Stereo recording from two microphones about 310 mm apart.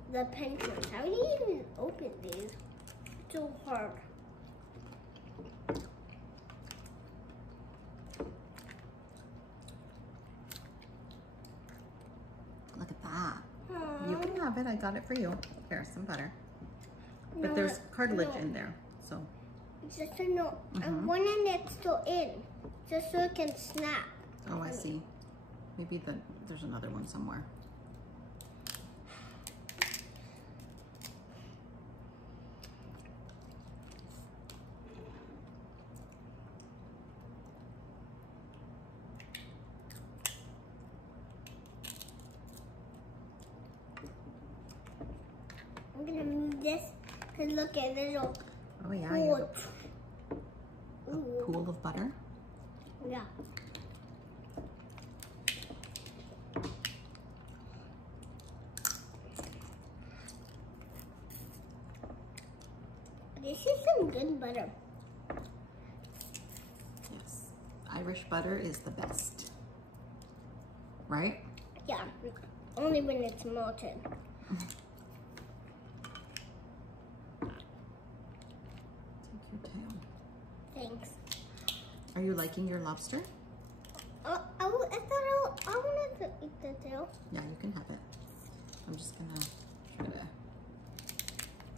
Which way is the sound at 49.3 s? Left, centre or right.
Centre.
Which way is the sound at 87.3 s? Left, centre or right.
Centre.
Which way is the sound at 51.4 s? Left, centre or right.
Centre.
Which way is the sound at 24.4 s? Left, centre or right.
Centre.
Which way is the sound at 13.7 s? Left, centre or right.
Centre.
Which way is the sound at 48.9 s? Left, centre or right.
Centre.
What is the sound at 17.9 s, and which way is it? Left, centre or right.
A woman's voice, centre.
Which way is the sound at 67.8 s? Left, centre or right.
Centre.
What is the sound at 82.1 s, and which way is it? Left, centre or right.
Speech, centre.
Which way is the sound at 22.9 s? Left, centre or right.
Centre.